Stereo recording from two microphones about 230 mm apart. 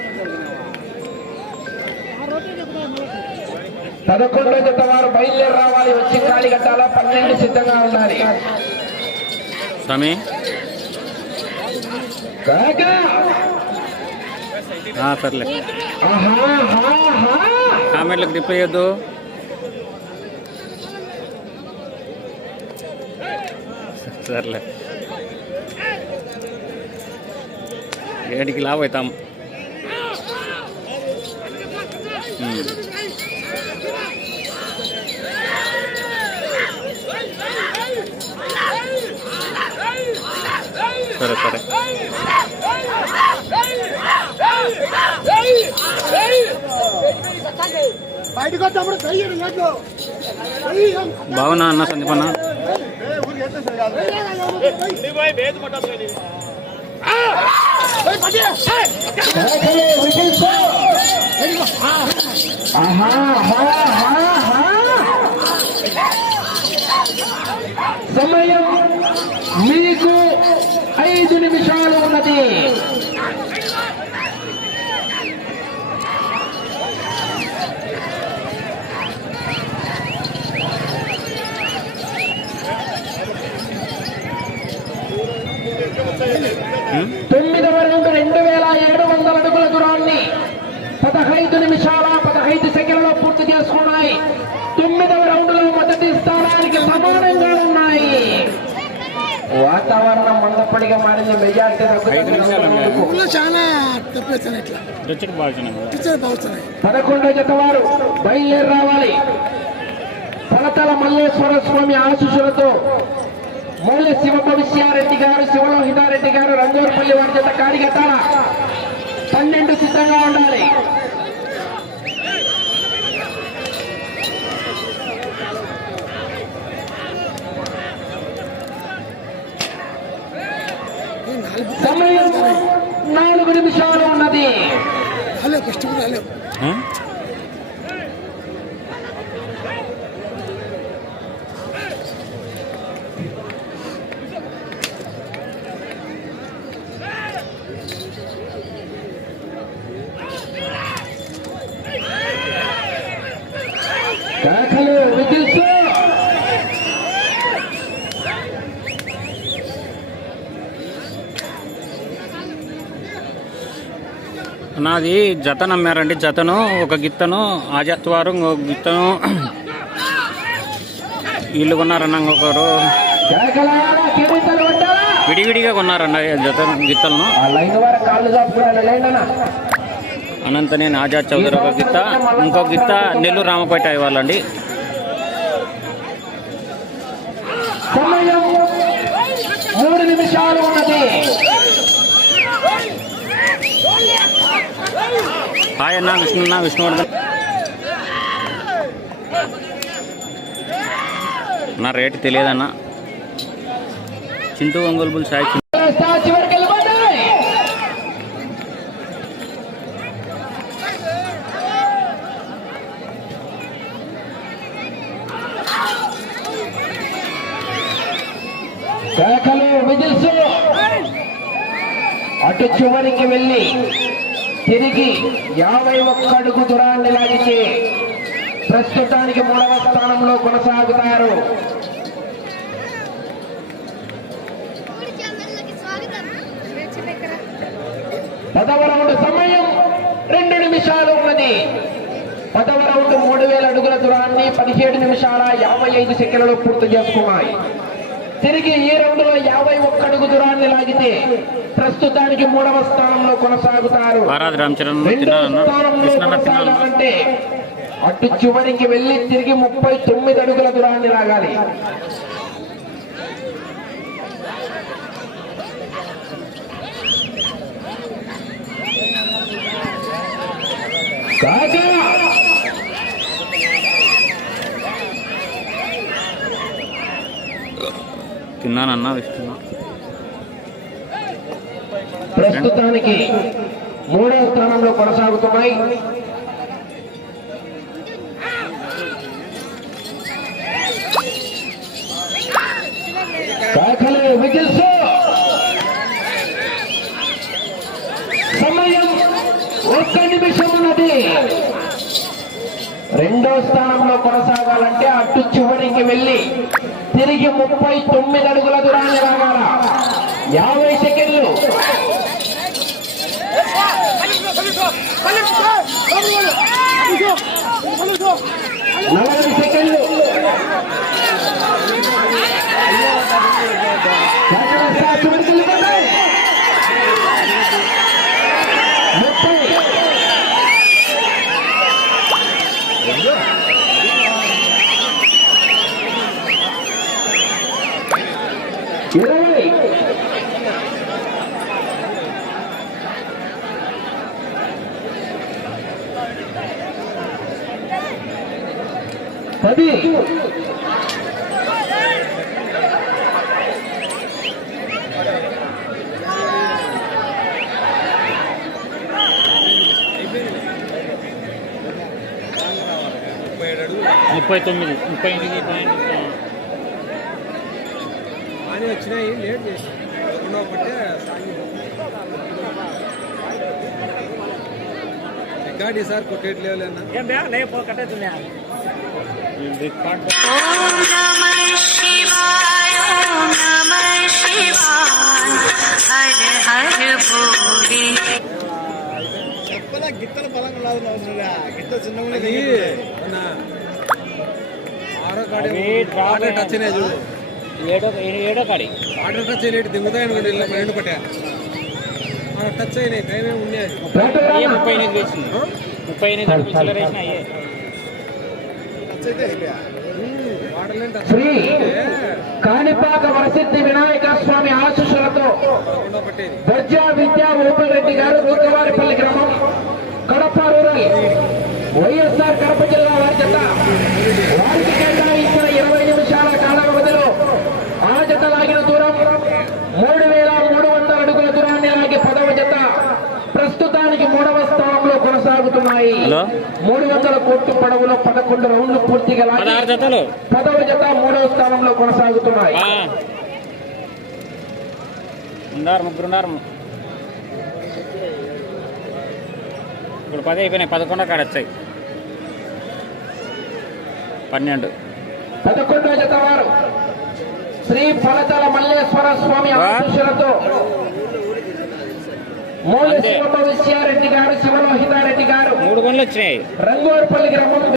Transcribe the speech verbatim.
పదకొండో జత వారు బయలుదేరి రావాలి, వచ్చి కాలి కట్టాలా, పన్నెండు సిద్ధంగా ఉండాలి. స్వామి సర్లే కామెంట్లకు రిప్లై చేయొద్దు. సర్లే ఏడికి లాభ అవుతాం. సరే సరే బాగున్నా అన్న సందీపన్న. సమయం మీకు ఐదు నిమిషాలు ఉన్నది. తొమ్మిదవ రౌండ్ రెండు వేల ఏడు వందల అడుగుల దూరాన్ని పదహైదు నిమిషాల పదహైదు సెకండ్లలో పూర్తి చేసుకున్నాయి. తొమ్మిదవ రౌండ్ లో మొదటి స్థానానికి సమానంగా ఉన్నాయి. వాతావరణం మందప్పటిగా మారింది. మెజార్టీ పదకొండో జత వారు బయలుదేరి రావాలి. పలతల మల్లేశ్వర స్వామి ఆశీస్సులతో మూల శివ భవిష్యారెడ్డి గారు, శివలోహితారెడ్డి గారు, రంగూరుపల్లి వారి జత కాలిగట్టాల పన్నెండు సిద్ధంగా ఉండాలి. సమయం నాలుగు నిమిషాలు ఉన్నది. కాకలు విద్యుత్ నాది జత నమ్మారండి. జతను ఒక గిత్తను ఆజాత్ వారు, ఇంకొక గిత్తను వీళ్ళు కొన్నారన్న, ఇంకొకరు విడివిడిగా కొన్నారన్న జతను గిత్తలను. అనంతనేని ఆజాద్ చౌదరి ఒక గిత్త, ఇంకొక గిత్త నెల్లూరు రామపేట ఇవ్వాలండి. మూడు నిమిషాలు ఉన్నది. హాయ్ అన్న విష్ణున్న విష్ణువర్ధన్ నా రేటు తెలియదన్న. చింటూ ఒంగోలు బుల్ సాయి అటు చివరికి వెళ్ళి తిరిగి యాభై ఒక్క అడుగు దూరాన్ని లాగితే ప్రస్తుతానికి మూడవ స్థానంలో కొనసాగుతారు. పదవ రౌండ్ సమయం రెండు నిమిషాలు ఉన్నది. పదవ రౌండ్ మూడు వేల అడుగుల దూరాన్ని పదిహేడు నిమిషాల యాభై ఐదు సెకండ్లలో పూర్తి చేసుకున్నాయి. తిరిగి ఈ రౌండ్ లో యాభై ఒక్క అడుగు దూరాన్ని లాగితే ప్రస్తుతానికి మూడవ స్థానంలో కొనసాగుతారు. అంటే అటు చివరికి వెళ్లి తిరిగి ముప్పై తొమ్మిది అడుగుల దూరాన్ని లాగాలి. తిన్నానన్నా ఇస్తున్నా. ప్రస్తుతానికి మూడవ స్థానంలో కొనసాగుతున్నాయి. సమయం ఒక్క నిమిషం ఉన్నది. రెండో స్థానంలో కొనసాగాలంటే అటు చివరికి వెళ్లి తిరిగి ముప్పై తొమ్మిది అడుగుల దూరాన్ని రావాల. యాభై సెకండ్లు. నలభై సెకండ్లు. ముప్పై ఇరవై పది ముప్పై తొమ్మిది ముప్పై ఎనిమిది పాయింట్ వచ్చినాయి. లేట్ చేసి రికార్డు సార్ కొట్టేట్లేవు కట్టేస్తున్నా. గిత్తల బలంగా లాగుతున్నా. గిత్త చిన్న ఆరో కాడి టచ్ అయినా చూడు. ఏడో ఏడో కాడి ఆర్డర్ టచ్ అయినట్టు దిగుతాయి అనుకోండి. రెండు పట్టా టచ్ అయినాయి. టైం ఏమి ఉండేది. ముప్పై ఎనిమిది వేసింది. ముప్పై ఎనిమిది చిల్లర వేసిన అయ్యే టచ్ అయితే అయిపోయా. శ్రీ కాణిపాక వరసిద్ధి వినాయక స్వామి ఆశీస్సులతో దర్జా విద్యా ఓపెన్ రెడ్డి గారు దుర్గవారిపల్లి గ్రామం కడప రూరల్ వైఎస్ఆర్ కడప జిల్లా వారి జత వారికి కేటాయించిన ఇరవై నిమిషాల కాల వ్యవధిలో ఆ జత లాగిన దూరం మూడు వేల మూడు వందల అడుగుల దూరాన్ని లాగి పదవ జత ప్రస్తుతానికి మూడవ స్థానంలో కొనసాగుతున్నాయి. మూడు వందల కోట్ల పడవులో పదకొండు రౌండ్లు పూర్తిగా పదవ జత మూడవ స్థానంలో కొనసాగుతున్నాయి. ఇప్పుడు పది అయిపోయినాయి. పదకొండు కాడ వచ్చాయి. పన్నెండు పదకొండవ జత వారు శ్రీ ఫలతల మల్లేశ్వర స్వామి ఆశీస్సులతో మూల శివమ్మ విశ్యారెడ్డి గారు, శివలోహితారెడ్డి గారు మూడు గంటలు వచ్చినాయి. రంగోర్పల్లి గ్రామం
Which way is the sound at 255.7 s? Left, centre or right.
Left.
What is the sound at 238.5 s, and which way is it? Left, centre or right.
A man's voice, left.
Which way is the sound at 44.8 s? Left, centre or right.
Centre.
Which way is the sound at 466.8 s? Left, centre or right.
Right.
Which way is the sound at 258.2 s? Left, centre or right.
Left.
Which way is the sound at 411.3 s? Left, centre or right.
Right.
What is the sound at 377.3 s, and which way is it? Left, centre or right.
Speech, right.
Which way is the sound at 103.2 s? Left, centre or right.
Left.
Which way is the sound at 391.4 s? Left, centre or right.
Left.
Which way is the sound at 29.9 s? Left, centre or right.
Centre.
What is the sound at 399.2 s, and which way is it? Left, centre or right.
A man's voice, left.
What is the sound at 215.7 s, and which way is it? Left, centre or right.
Clink, centre.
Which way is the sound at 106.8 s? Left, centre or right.
Right.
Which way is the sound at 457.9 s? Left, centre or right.
Right.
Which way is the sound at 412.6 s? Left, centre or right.
Right.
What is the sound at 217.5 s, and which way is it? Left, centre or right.
Music, centre.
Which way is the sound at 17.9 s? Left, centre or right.
Centre.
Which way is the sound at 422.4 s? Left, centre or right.
Right.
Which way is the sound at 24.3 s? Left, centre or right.
Centre.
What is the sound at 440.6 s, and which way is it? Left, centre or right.
A man's voice, right.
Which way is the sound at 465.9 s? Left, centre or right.
Left.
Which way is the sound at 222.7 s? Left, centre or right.
Left.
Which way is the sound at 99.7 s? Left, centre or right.
Right.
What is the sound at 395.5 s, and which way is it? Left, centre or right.
A man's voice, left.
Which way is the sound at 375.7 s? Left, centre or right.
Left.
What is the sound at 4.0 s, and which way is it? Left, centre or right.
A man's voice, left.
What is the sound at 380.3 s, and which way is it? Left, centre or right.
Music, centre.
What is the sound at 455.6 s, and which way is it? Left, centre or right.
A man's voice, right.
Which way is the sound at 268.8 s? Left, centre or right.
Centre.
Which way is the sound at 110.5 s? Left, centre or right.
Right.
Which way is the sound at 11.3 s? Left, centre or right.
Centre.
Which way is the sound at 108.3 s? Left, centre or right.
Right.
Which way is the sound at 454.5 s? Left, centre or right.
Left.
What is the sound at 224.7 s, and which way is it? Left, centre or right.
A man's voice, left.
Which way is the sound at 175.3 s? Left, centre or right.
Centre.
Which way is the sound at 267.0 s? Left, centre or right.
Centre.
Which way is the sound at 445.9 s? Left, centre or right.
Left.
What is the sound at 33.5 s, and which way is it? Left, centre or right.
Clip-clop, centre.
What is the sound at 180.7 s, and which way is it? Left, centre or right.
Speech, centre.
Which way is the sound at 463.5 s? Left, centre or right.
Right.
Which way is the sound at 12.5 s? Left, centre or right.
Left.